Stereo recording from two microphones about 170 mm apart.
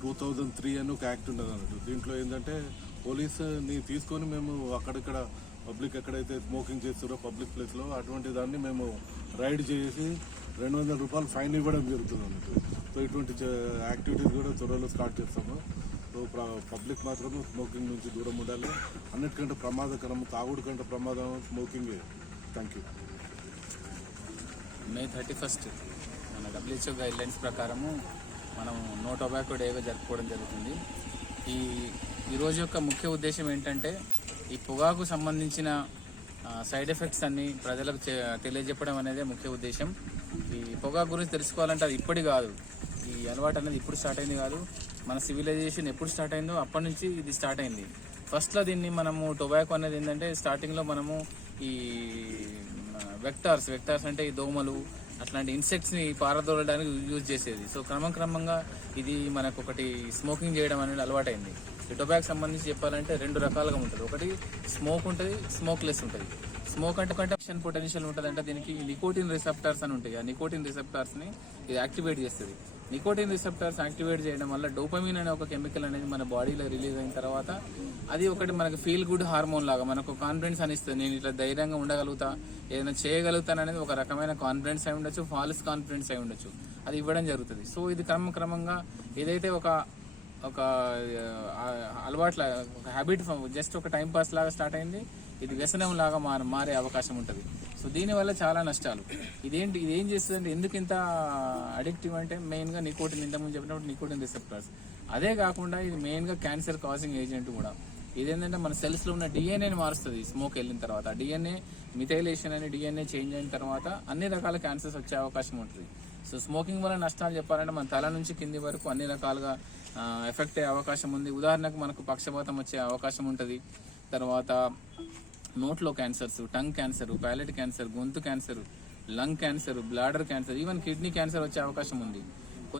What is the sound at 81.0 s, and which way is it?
Speech, 5° right (ahead or behind).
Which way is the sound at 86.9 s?
10° right (ahead or behind).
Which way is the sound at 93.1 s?
35° right (ahead or behind).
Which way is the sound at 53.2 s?
10° right (ahead or behind).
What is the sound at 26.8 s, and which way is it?
Speech, 10° right (ahead or behind).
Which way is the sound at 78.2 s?
35° right (ahead or behind).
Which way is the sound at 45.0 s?
15° right (ahead or behind).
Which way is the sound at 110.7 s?
35° right (ahead or behind).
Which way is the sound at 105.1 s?
35° right (ahead or behind).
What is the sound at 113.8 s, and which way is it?
Speech, 35° right (ahead or behind).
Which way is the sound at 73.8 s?
35° right (ahead or behind).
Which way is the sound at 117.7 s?
5° right (ahead or behind).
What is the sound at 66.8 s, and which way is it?
Speech, 10° right (ahead or behind).